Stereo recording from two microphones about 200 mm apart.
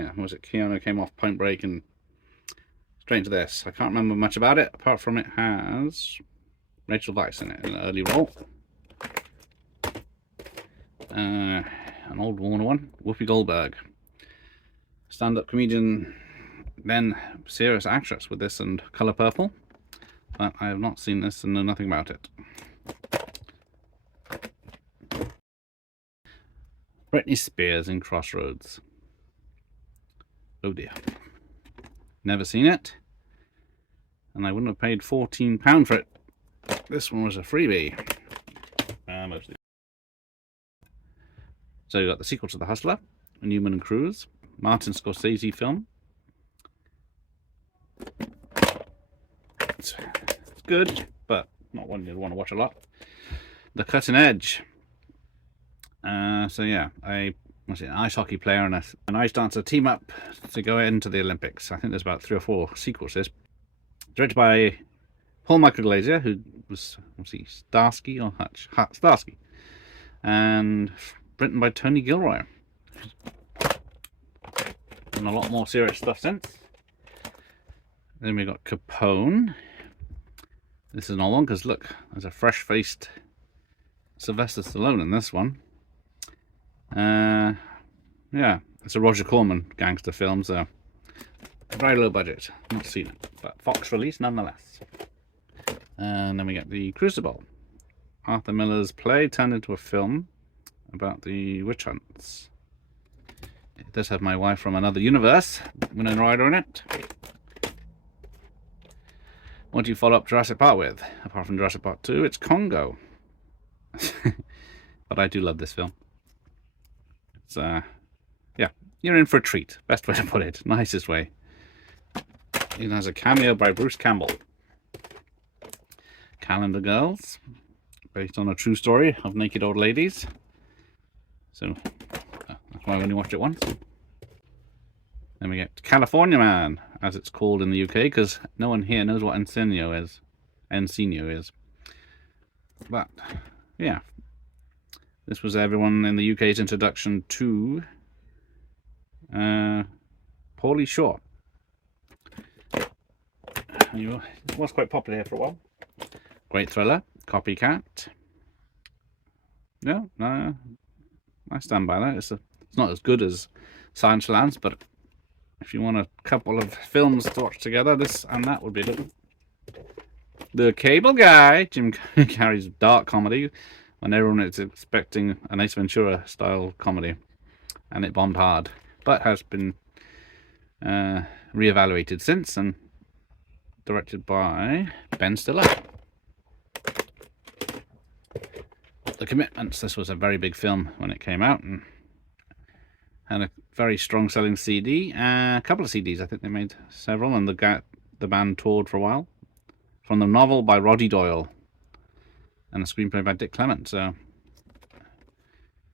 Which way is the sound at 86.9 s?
50° right (ahead or behind).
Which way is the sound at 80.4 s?
55° right (ahead or behind).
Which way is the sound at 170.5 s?
55° right (ahead or behind).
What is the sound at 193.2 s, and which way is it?
Speech, 55° right (ahead or behind).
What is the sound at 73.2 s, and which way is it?
Scissors, 10° right (ahead or behind).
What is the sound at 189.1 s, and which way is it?
Speech, 55° right (ahead or behind).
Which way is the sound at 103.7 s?
55° right (ahead or behind).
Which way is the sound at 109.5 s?
55° right (ahead or behind).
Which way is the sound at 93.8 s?
60° right (ahead or behind).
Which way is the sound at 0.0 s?
50° right (ahead or behind).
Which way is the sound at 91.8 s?
50° right (ahead or behind).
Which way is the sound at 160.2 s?
55° right (ahead or behind).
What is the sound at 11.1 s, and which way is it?
Speech, 45° right (ahead or behind).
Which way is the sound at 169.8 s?
40° right (ahead or behind).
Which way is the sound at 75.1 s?
55° right (ahead or behind).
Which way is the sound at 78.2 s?
50° right (ahead or behind).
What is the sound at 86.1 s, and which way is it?
Tick, 50° right (ahead or behind).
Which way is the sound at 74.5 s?
15° right (ahead or behind).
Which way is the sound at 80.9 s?
55° right (ahead or behind).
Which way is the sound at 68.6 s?
55° right (ahead or behind).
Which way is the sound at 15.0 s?
35° right (ahead or behind).